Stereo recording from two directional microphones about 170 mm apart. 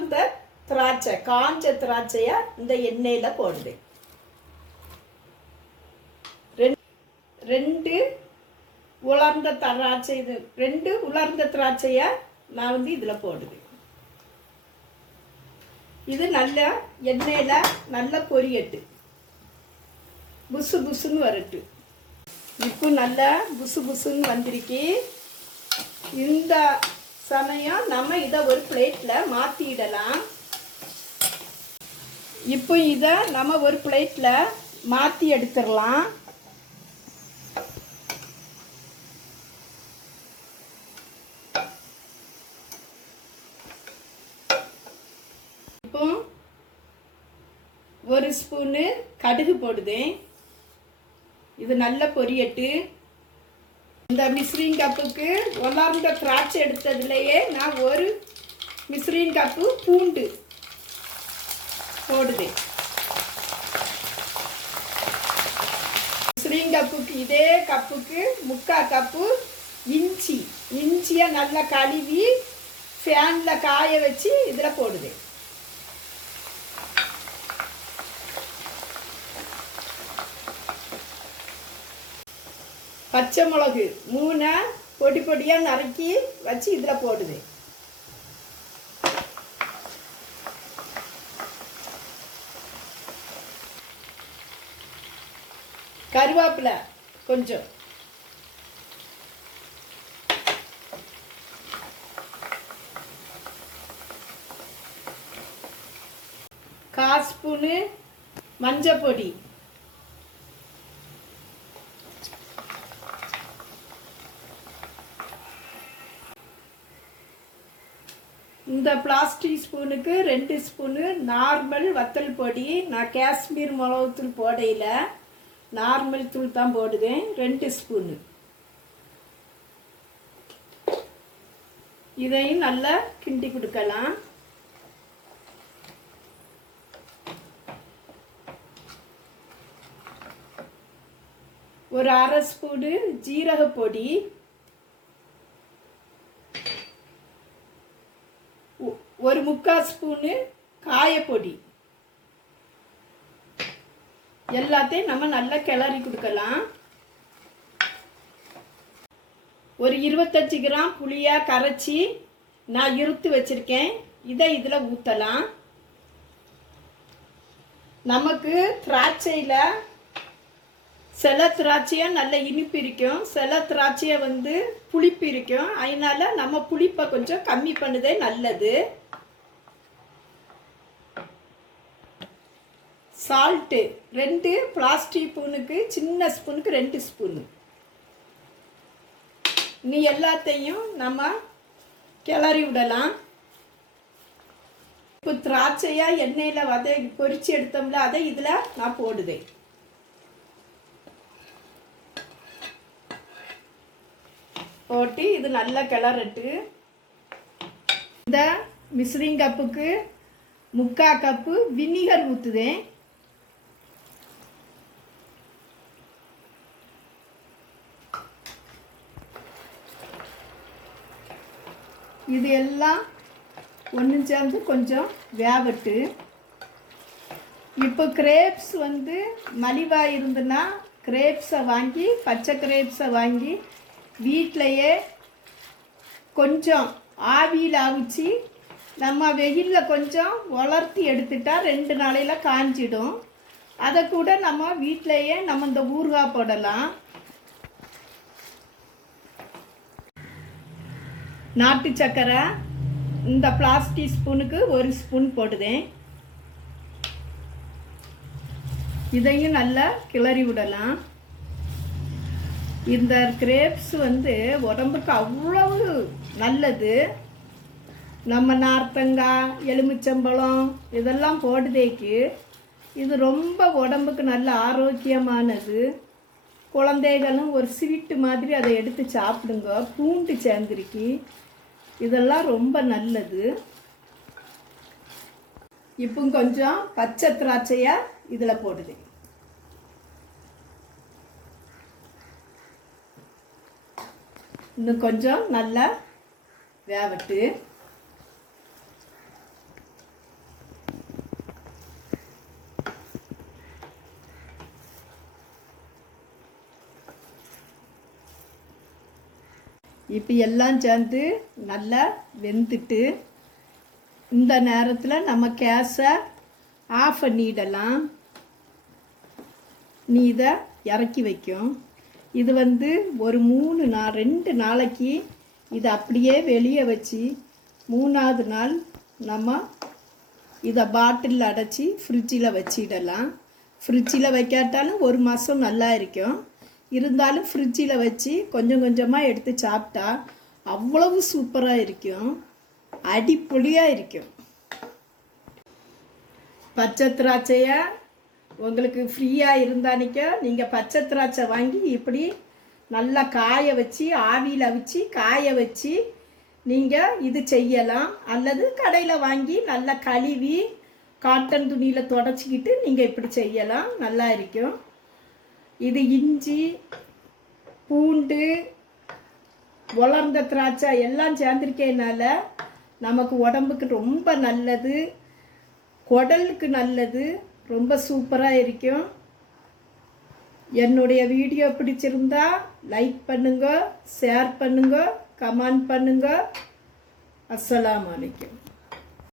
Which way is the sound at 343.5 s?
50° left (ahead or behind).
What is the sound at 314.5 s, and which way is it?
A woman's voice, 50° left (ahead or behind).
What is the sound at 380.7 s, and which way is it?
A woman's voice, 60° left (ahead or behind).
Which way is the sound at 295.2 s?
55° left (ahead or behind).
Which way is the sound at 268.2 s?
45° left (ahead or behind).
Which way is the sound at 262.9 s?
55° left (ahead or behind).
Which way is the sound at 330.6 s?
50° left (ahead or behind).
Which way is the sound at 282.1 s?
55° left (ahead or behind).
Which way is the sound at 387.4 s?
60° left (ahead or behind).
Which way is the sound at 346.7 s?
75° left (ahead or behind).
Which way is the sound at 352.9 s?
65° left (ahead or behind).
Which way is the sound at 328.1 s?
50° left (ahead or behind).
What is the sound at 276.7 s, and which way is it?
A woman's voice, 55° left (ahead or behind).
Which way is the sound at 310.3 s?
50° left (ahead or behind).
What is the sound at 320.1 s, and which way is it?
A woman's voice, 50° left (ahead or behind).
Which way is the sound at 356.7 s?
65° left (ahead or behind).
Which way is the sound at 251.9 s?
45° left (ahead or behind).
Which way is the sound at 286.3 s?
60° left (ahead or behind).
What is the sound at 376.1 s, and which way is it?
A woman's voice, 60° left (ahead or behind).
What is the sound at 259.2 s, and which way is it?
A woman's voice, 55° left (ahead or behind).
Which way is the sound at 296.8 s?
55° left (ahead or behind).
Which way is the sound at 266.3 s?
50° left (ahead or behind).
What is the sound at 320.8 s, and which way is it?
Speech, 50° left (ahead or behind).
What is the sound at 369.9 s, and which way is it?
A woman's voice, 55° left (ahead or behind).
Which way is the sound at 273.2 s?
55° left (ahead or behind).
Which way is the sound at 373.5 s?
60° left (ahead or behind).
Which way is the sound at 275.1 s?
55° left (ahead or behind).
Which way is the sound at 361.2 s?
75° left (ahead or behind).